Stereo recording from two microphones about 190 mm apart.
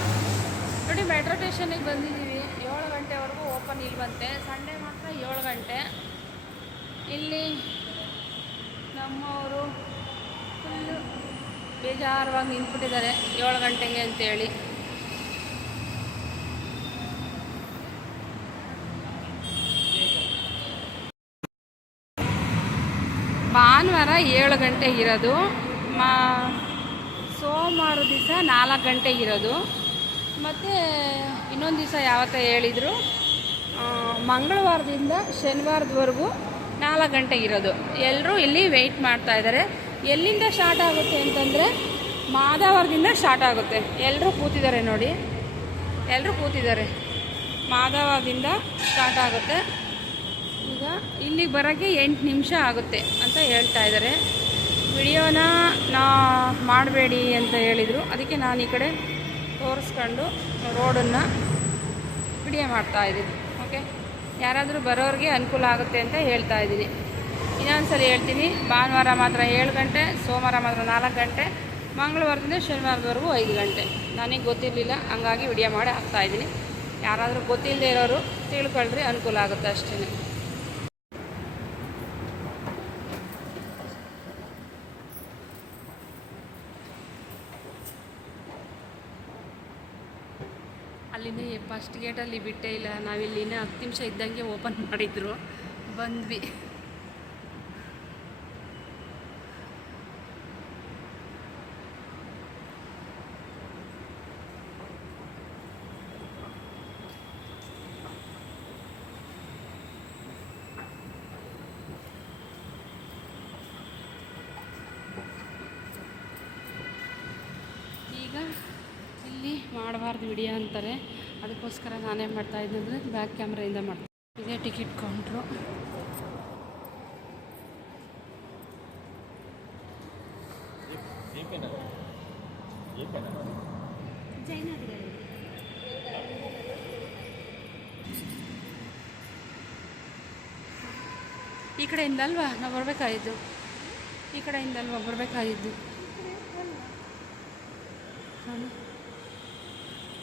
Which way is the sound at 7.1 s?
5° right (ahead or behind).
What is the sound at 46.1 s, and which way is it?
Speech, 5° right (ahead or behind).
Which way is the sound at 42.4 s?
20° right (ahead or behind).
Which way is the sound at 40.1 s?
25° right (ahead or behind).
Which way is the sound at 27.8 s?
10° right (ahead or behind).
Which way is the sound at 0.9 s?
5° left (ahead or behind).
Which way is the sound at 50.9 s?
10° right (ahead or behind).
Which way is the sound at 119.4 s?
Centre (ahead or behind).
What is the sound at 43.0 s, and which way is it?
Speech, 10° right (ahead or behind).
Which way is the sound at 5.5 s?
5° left (ahead or behind).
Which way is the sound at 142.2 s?
5° left (ahead or behind).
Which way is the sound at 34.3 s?
5° right (ahead or behind).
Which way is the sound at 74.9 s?
Centre (ahead or behind).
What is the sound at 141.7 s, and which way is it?
Speech, 10° right (ahead or behind).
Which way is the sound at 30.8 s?
15° left (ahead or behind).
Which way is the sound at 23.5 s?
5° left (ahead or behind).